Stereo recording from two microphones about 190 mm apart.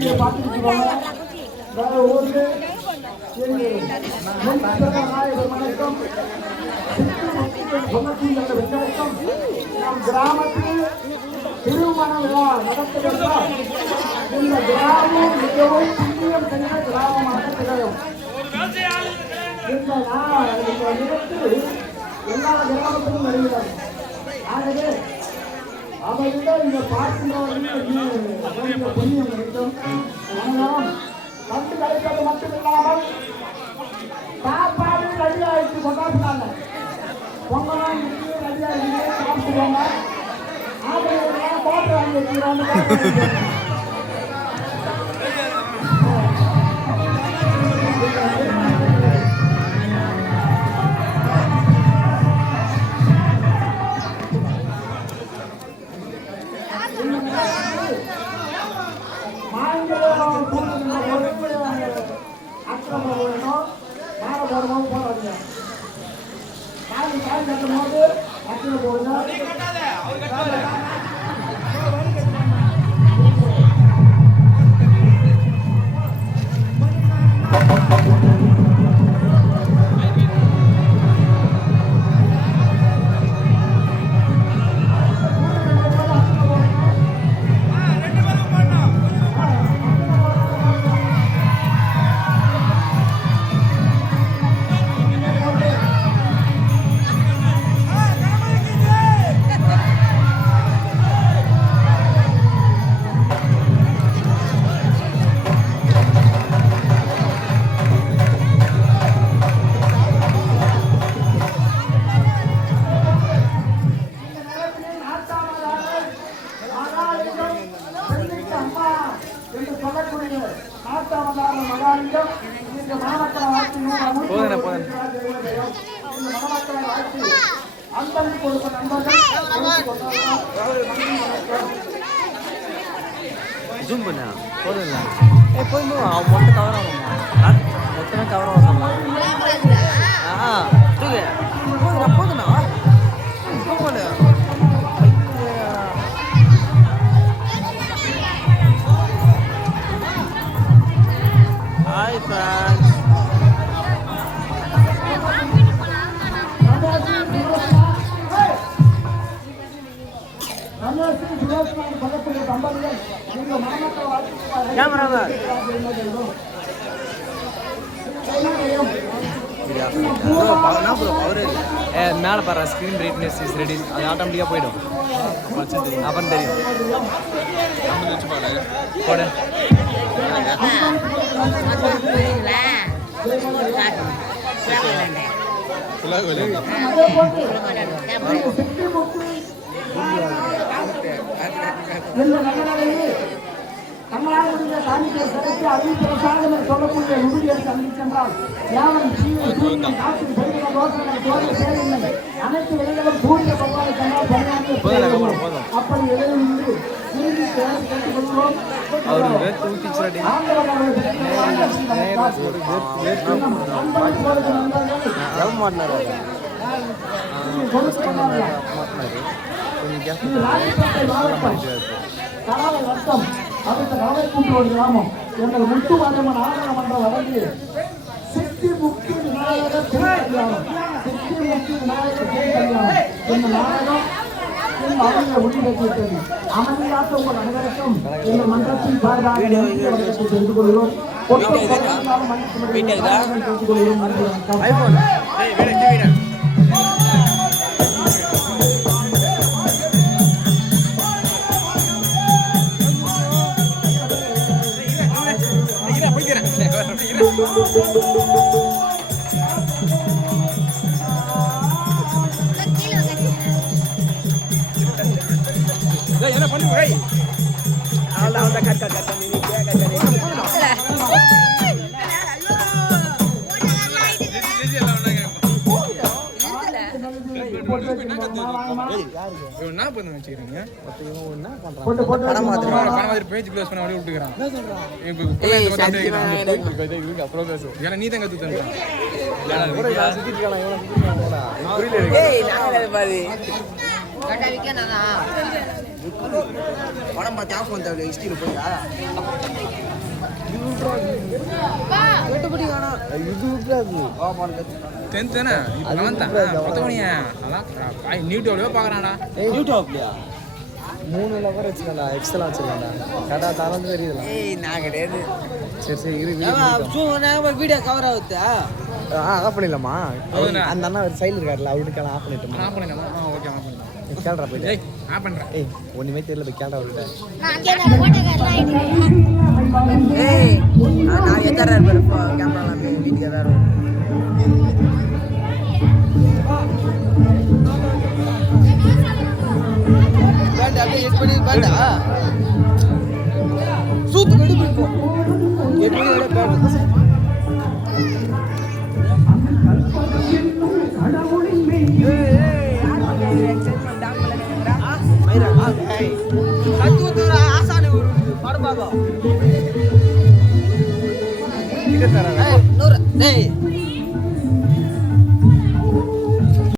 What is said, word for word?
நம் கிராமத்தில் திருமணம் விழா நடத்துகின்றார். இந்த கிராமம் மிகவும் புண்ணியம் செய்த கிராமமாக திகழும். இந்த நிகழ்ச்சி எல்லா கிராமத்திலும் வருகிறது. ஆகவே அவரிடம் இந்த பார்க்கின்றவர்களுக்கு புண்ணியம் கிடைக்கும். கண்டு கிடைப்பது மட்டுமில்லாமல் சாப்பாடு ரெடி ஆயிடுச்சு கொண்டாடுறாங்க. பொங்கலாம் ரெடி ஆகிடுச்சு சாப்பிட்டுக்கோங்க. ஆதரவு போட்டு வாங்கி வச்சுக்கிறாங்க. Zoom பண்ணா போடல. எப்பவுமே மொத்த கவர் ஆகும். மொத்தமே கவர் ஆகும். ஆ தூக்கு. போடுடா போடுடா. போடு. Hi friends. Camera man. மேலே பாரு ஸ்க்ரீன் பிரைட்னஸ் இஸ் ரெடி. அது ஆட்டோமேட்டிக்காக போயிடும். அப்புறம் தெரியும். போடு. நம்மளால் முடிந்த சாமியை செலுத்தி அருள் பிரசாதம் சொல்லக்கூடிய உறுதியை சந்திக்கின்றால் யாவரும் சூரியன் காற்று செய்கிற தோசனை தோலை சேரில்லை அனைத்து விலைகளும் சூரிய பகவானை கண்டால் பணியாற்றி அப்படி எழுந்து திரும்பி கேட்டுக் கொள்வோம். அடுத்த கவலைக்குன்றோடு கிராமம் எங்கள் முத்து மாரியம்மன் ஆராதனை மன்றம் அடங்கி சித்தி முக்தி விநாயகர் திருக்கல்யாணம் சித்தி முக்தி விநாயகர் திருக்கல்யாணம் என்ற நாடகம் என் அவங்களை ஒளிபெற்றிருக்கிறது. அமைதியாக்க உங்கள் அனைவருக்கும் எங்கள் மன்றத்தின் சார்பாக தெரிந்து கொள்கிறோம். தெரிந்து கொள்கிறோம். என்ன பண்ணு போய் ஆளா அந்த கட் கட் கட் நீ கேக்க என்ன பண்ணு வச்சிருக்கீங்க என்ன பண்றாங்க போட்டு படம் மாதிரி படம் மாதிரி பேஜ் க்ளோஸ் பண்ணி அப்படியே விட்டுக்கறான் என்ன சொல்றான் இப்போ அப்புறம் பேசு ஏன்னா நீ தான் கத்து தந்தற இல்ல நான் சுத்திட்டு இருக்கானே இவன சுத்திட்டு இருக்கானடா புரியல ஏய் நான் பாரு கட்டா விக்கனாடா படம் பார்த்து ஆஃப் பண்ண தேவையில்லை ஹிஸ்டரியில போயா பா வெட்டபடி காணா இது விட்டுறாது வா பாருங்க டென்த் தான நான் தான் பத்தமணியா அதான் ஐ யூடியூப்ல பாக்குறானடா யூடியூப்லயா மூணு நம்பர் வச்சிரலாம் எக்ஸ்ட்ரா வச்சிரலாம் கடா தரந்து தெரியுதுல ஏய் நான் கிடையாது சரி சரி இரு வீடியோ வீடியோ கவர் ஆகுதா ஆ ஆஃப் பண்ணிடலாமா அந்த அண்ணா ஒரு சைடுல இருக்காருல அவருக்கு ஆஃப் பண்ணிட்டோம் ஆஃப் பண்ணிடலாமா ஓகே ஆஃப் பண்ணிடலாம் கேமரா போய் ஏய் ஆஃப் பண்றேன் ஏய் ஒண்ணுமே தெரியல போய் கேமரா விடுடா நான் கேமரா போட்டோ கார்ல ஏய் நான் எக்கறற பாரு கேமரா லாம் வீடியோ தான் வரும் பேண்ட் அப்படியே ஹிட் பண்ணி பேண்டா சூத்து கடி போ எப்படி வர பேண்ட் சத்துவத்தூர் ஆசானி ஒரு படபாபா இது தரேன் நூறு டேய்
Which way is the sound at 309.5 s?
35° right (ahead or behind).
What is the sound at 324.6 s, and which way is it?
Speech, 60° right (ahead or behind).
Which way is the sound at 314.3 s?
5° left (ahead or behind).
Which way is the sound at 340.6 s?
20° right (ahead or behind).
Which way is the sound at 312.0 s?
20° right (ahead or behind).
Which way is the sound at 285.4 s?
20° left (ahead or behind).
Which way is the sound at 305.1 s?
60° right (ahead or behind).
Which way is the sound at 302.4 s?
25° right (ahead or behind).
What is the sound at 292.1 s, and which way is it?
Speech, 15° left (ahead or behind).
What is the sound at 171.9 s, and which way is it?
Speech, centre (ahead or behind).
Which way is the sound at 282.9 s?
55° right (ahead or behind).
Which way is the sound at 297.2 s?
Centre (ahead or behind).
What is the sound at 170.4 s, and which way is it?
Speech, 15° left (ahead or behind).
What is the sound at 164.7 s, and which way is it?
Speech, 10° left (ahead or behind).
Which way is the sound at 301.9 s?
50° right (ahead or behind).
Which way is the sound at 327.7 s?
30° right (ahead or behind).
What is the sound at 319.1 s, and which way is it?
Speech, 20° right (ahead or behind).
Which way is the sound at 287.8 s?
55° right (ahead or behind).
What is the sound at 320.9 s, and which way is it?
Speech, 30° right (ahead or behind).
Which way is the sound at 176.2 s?
15° right (ahead or behind).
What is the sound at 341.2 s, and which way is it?
Speech, 25° right (ahead or behind).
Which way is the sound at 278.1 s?
35° right (ahead or behind).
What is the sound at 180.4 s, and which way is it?
Speech, 45° left (ahead or behind).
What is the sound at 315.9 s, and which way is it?
Speech, 20° right (ahead or behind).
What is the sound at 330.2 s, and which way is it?
Speech, 15° left (ahead or behind).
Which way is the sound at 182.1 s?
50° left (ahead or behind).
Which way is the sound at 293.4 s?
50° right (ahead or behind).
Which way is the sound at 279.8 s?
50° right (ahead or behind).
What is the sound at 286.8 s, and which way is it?
Speech, 25° right (ahead or behind).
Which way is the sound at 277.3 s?
60° left (ahead or behind).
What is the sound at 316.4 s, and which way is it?
Speech, 35° right (ahead or behind).